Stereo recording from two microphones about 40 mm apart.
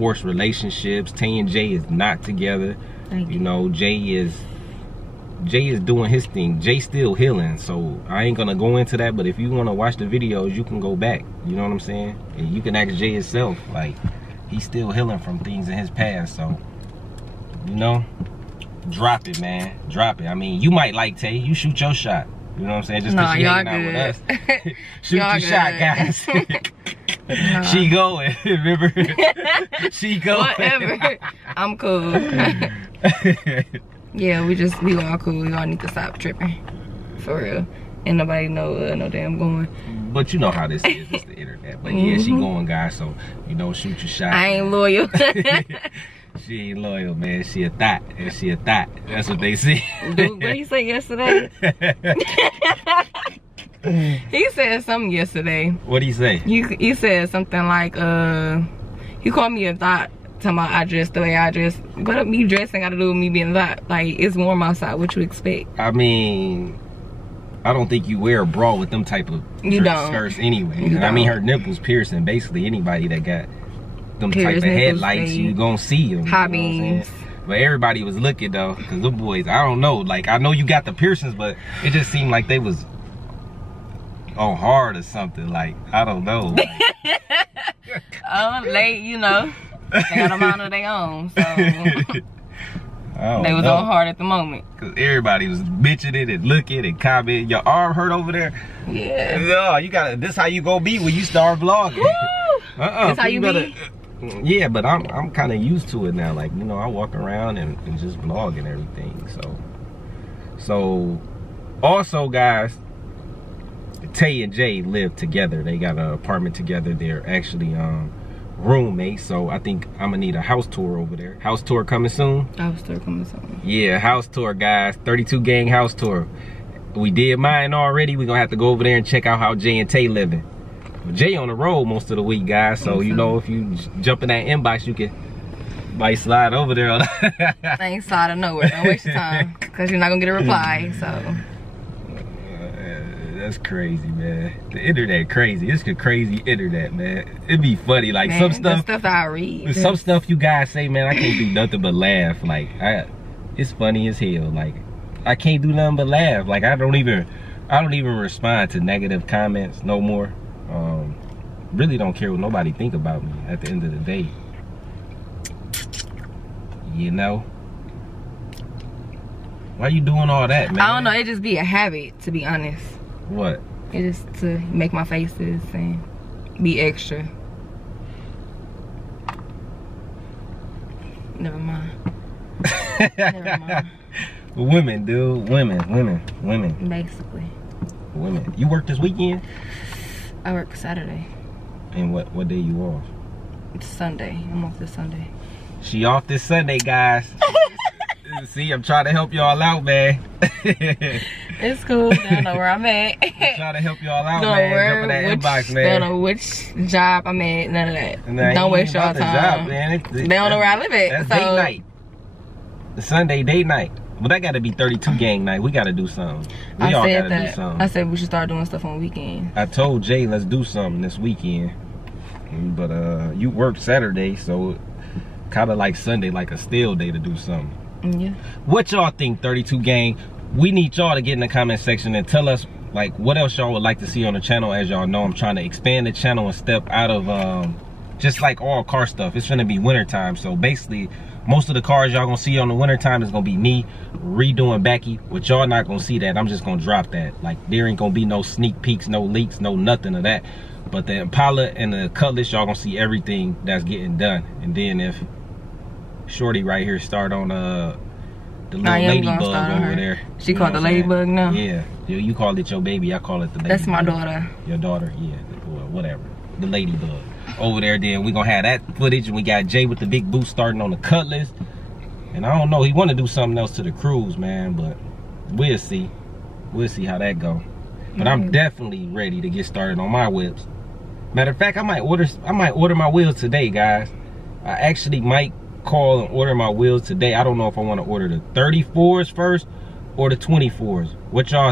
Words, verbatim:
forced relationships. Tay and Jay is not together. Thank you. You know, Jay is Jay is doing his thing. Jay still healing, so I ain't gonna go into that. But if you want to watch the videos, you can go back. You know what I'm saying? And you can ask Jay himself. Like, he's still healing from things in his past. So, you know, drop it, man. Drop it. I mean, you might like Tay. You shoot your shot. You know what I'm saying? Just because nah, she hanging out with us. Shoot your good. shot, guys. Nah. She going. Remember? She going. Whatever. I'm cool. Yeah, we just, we all cool. We all need to stop tripping. For real. Ain't nobody know, uh, no damn going. But you know how this is. It's the internet. But yeah, mm-hmm. she going, guys. So, you know, shoot your shot. I ain't loyal. She ain't loyal, man. She a thot. And she a thot. That's what they say. Dude, what he said yesterday? He said something yesterday. What'd he say? He, he said something like, uh, he called me a thot. Talking about I dress the way I dress. What me dressing got to do with me being a thot? Like, it's warm outside. What you expect? I mean, I don't think you wear a bra with them type of you don't. skirts anyway. You and I mean, her nipples piercing. Basically, anybody that got them Pierce, type of headlights, you gonna see them. High beams. But everybody was looking though, because them boys, I don't know. Like, I know you got the piercings, but it just seemed like they was on hard or something. Like, I don't know. Like. Oh, they, you know, they got a mind of their own, so they was know. on hard at the moment. Cause everybody was bitching it and looking and commenting. Your arm hurt over there. Yeah. No, you gotta. This how you gonna be when you start vlogging. Uh-uh. This how you, you better, be. Yeah, but I'm I'm kind of used to it now. Like, you know, I walk around and, and just vlog and everything. So, so also, guys, Tay and Jay live together. They got an apartment together. They're actually um roommates. So I think I'm gonna need a house tour over there. House tour coming soon. House tour coming soon. Yeah, house tour, guys. thirty-two gang house tour. We did mine already. We're gonna have to go over there and check out how Jay and Tay living. Jay on the road most of the week, guys, so awesome. You know, if you jump in that inbox, you can might slide over there. I ain't sliding nowhere. Don't waste your time, because you're not gonna get a reply. So uh, that's crazy, man. The internet crazy. It's a crazy internet, man. It'd be funny, like man, some stuff. stuff I read. Some stuff you guys say, man, I can't do nothing but laugh. Like, I, it's funny as hell. Like, I can't do nothing but laugh. Like, I don't even, I don't even respond to negative comments no more. Um, really don't care what nobody think about me at the end of the day. You know? Why you doing all that, man? I don't know, it just be a habit, to be honest. What? It just to make my faces and be extra. Never mind. Never mind. Women, dude. Women, women, women. Basically. Women. You work this weekend? I work Saturday. And what what day you off? It's Sunday. I'm off this Sunday. She off this Sunday, guys. See, I'm trying to help y'all out, man. It's cool. Don't know where I'm at. I'm trying to help y'all out, don't man. Jump in that which, inbox, man. Don't know which job I'm at. None of that. Nah, don't waste y'all time. Job, man. It, it, they don't know where I live at. That's so. Date night. The Sunday date night. But that got to be thirty-two gang night. We got to do something. We I all got to do something. I said we should start doing stuff on weekends. I told Jay, let's do something this weekend. But uh, you work Saturday, so kind of like Sunday, like a still day to do something. Yeah. What y'all think, thirty-two gang? We need y'all to get in the comment section and tell us, like, what else y'all would like to see on the channel. As y'all know, I'm trying to expand the channel and step out of um, just like all car stuff. It's gonna be winter time, so basically, most of the cars y'all gonna see on the winter time is gonna be me redoing Becky, which y'all not gonna see that. I'm just gonna drop that. Like, there ain't gonna be no sneak peeks, no leaks, no nothing of that. But the Impala and the Cutlass, y'all gonna see everything that's getting done. And then if Shorty right here start on uh the little ladybug over there. She called the ladybug now? Yeah. You call it your baby, I call it the ladybug. That's my daughter. Your daughter, yeah, or whatever. The ladybug. Over there, then we gonna have that footage, and we got Jay with the big boot starting on the Cutlass. And I don't know, he want to do something else to the Cruise, man, but we'll see. We'll see how that go. But mm. I'm definitely ready to get started on my whips. Matter of fact, I might order I might order my wheels today, guys. I actually might call and order my wheels today. I don't know if I want to order the thirty-fours first or the twenty-fours. What y'all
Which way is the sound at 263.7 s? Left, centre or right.
Centre.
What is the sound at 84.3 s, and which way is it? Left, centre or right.
Speech, centre.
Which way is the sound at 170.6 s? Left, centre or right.
Centre.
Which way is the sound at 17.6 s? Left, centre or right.
Right.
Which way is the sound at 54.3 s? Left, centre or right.
Centre.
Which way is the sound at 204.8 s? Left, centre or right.
Left.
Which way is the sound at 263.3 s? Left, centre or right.
Centre.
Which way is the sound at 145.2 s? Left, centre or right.
Right.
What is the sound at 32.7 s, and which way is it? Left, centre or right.
Chuckle, right.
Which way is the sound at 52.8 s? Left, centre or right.
Centre.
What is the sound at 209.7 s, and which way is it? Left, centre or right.
A man's voice, centre.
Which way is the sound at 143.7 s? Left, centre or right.
Centre.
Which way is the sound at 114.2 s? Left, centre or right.
Right.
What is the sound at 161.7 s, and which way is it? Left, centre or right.
Speech, right.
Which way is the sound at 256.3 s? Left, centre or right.
Right.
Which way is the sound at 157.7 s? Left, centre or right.
Right.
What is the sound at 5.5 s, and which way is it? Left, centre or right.
Speech, right.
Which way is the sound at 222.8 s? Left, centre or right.
Right.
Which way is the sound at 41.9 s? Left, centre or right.
Right.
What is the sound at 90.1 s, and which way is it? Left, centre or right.
A man's voice, centre.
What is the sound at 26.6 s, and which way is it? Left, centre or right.
Speech, right.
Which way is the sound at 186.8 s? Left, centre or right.
Centre.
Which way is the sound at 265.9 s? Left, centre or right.
Centre.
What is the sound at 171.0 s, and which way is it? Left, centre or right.
A man's voice, centre.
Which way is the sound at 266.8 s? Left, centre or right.
Centre.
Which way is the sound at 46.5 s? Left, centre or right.
Right.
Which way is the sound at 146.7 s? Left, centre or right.
Centre.